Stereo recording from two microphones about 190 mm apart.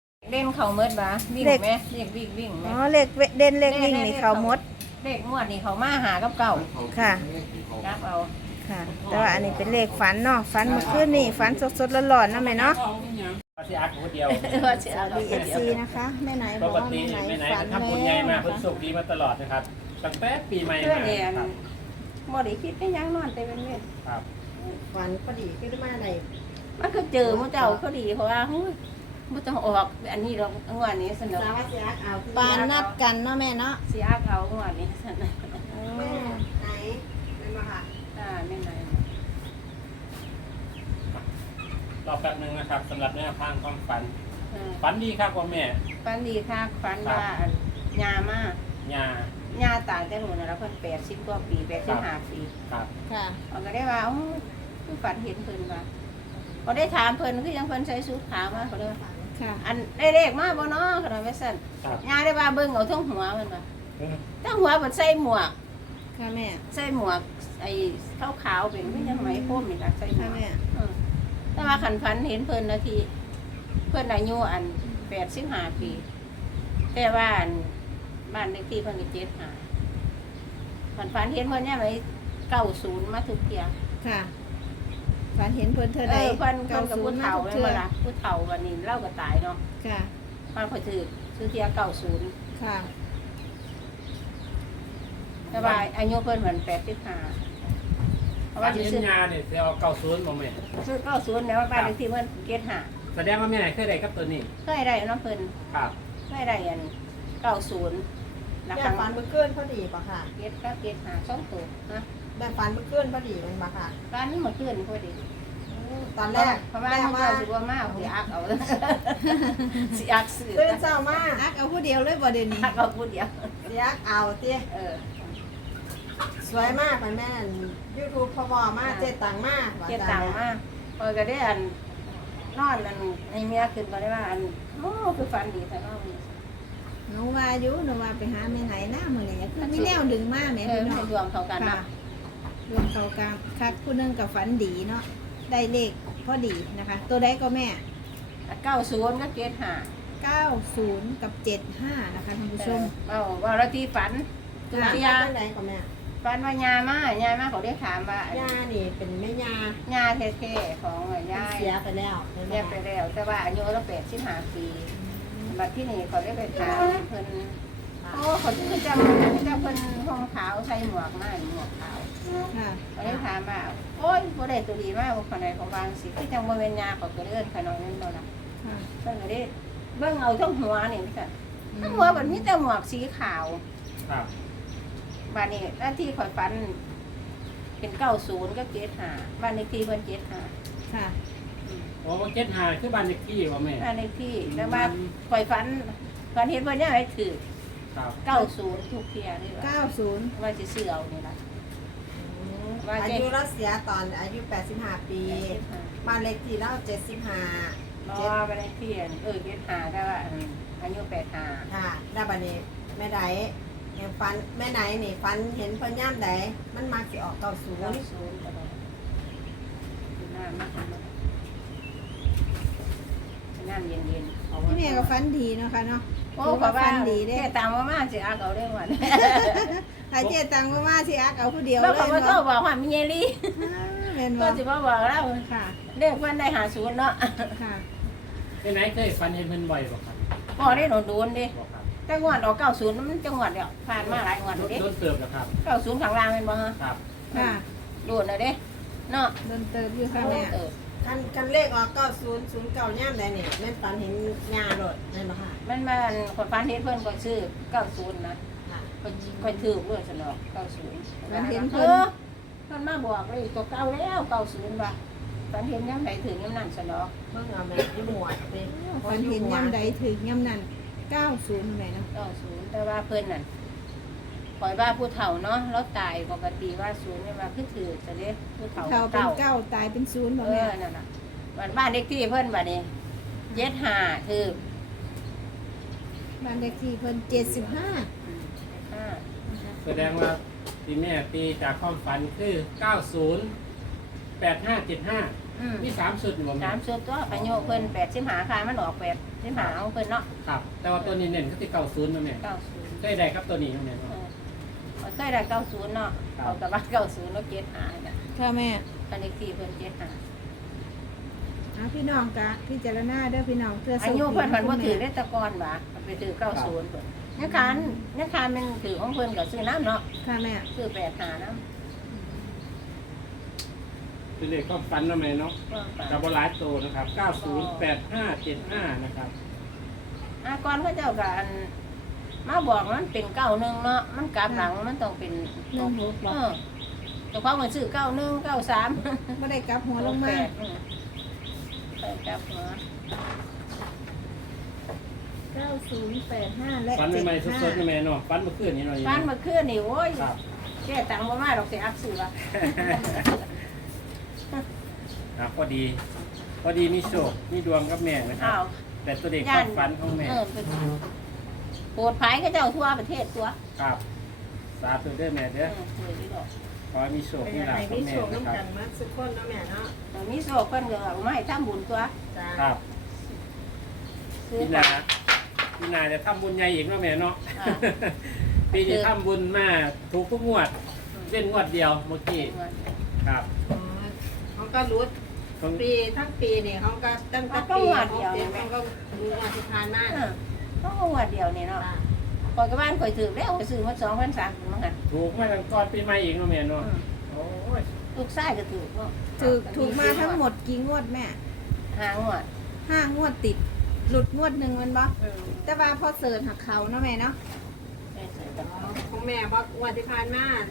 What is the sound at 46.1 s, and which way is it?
A woman's voice, centre (ahead or behind).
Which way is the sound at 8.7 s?
10° right (ahead or behind).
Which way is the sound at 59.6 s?
Centre (ahead or behind).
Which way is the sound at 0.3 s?
Centre (ahead or behind).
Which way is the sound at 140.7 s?
Centre (ahead or behind).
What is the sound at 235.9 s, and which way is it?
A woman's voice, centre (ahead or behind).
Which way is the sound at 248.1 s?
Centre (ahead or behind).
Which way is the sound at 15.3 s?
15° left (ahead or behind).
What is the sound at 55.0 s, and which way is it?
A woman's voice, centre (ahead or behind).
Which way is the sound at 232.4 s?
5° right (ahead or behind).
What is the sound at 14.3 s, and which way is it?
A woman's voice, 5° right (ahead or behind).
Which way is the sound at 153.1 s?
Centre (ahead or behind).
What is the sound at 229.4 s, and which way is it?
A woman's voice, 55° left (ahead or behind).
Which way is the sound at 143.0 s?
50° left (ahead or behind).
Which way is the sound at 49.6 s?
Centre (ahead or behind).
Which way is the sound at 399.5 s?
50° left (ahead or behind).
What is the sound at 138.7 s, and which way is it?
A woman's voice, 50° left (ahead or behind).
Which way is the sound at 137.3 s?
50° left (ahead or behind).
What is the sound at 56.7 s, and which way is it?
A woman's voice, centre (ahead or behind).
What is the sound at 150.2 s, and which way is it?
A woman's voice, 50° left (ahead or behind).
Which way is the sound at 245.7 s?
Centre (ahead or behind).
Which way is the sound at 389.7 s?
40° left (ahead or behind).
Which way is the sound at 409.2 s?
40° left (ahead or behind).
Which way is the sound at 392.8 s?
Centre (ahead or behind).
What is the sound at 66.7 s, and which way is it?
A woman's voice, 5° right (ahead or behind).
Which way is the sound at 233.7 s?
50° left (ahead or behind).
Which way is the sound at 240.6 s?
Centre (ahead or behind).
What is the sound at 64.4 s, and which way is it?
A woman's voice, centre (ahead or behind).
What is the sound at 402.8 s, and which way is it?
A woman's voice, 50° left (ahead or behind).